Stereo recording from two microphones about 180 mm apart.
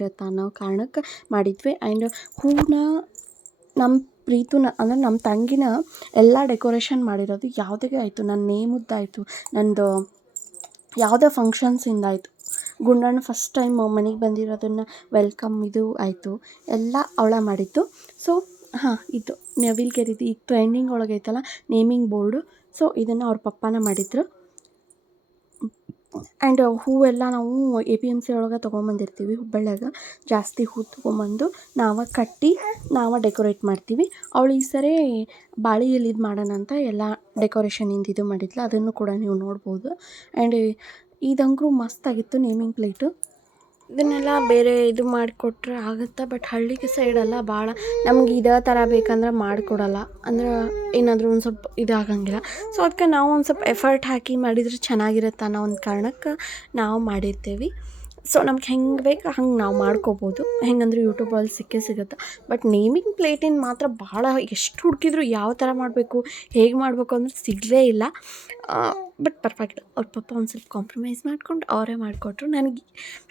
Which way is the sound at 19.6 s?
10° right (ahead or behind).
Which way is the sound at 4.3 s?
25° right (ahead or behind).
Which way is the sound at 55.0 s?
5° right (ahead or behind).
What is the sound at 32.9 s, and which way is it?
Speech, 20° right (ahead or behind).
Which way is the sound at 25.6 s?
5° right (ahead or behind).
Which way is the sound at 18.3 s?
10° right (ahead or behind).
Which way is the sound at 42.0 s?
15° right (ahead or behind).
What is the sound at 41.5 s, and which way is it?
A woman's voice, 20° left (ahead or behind).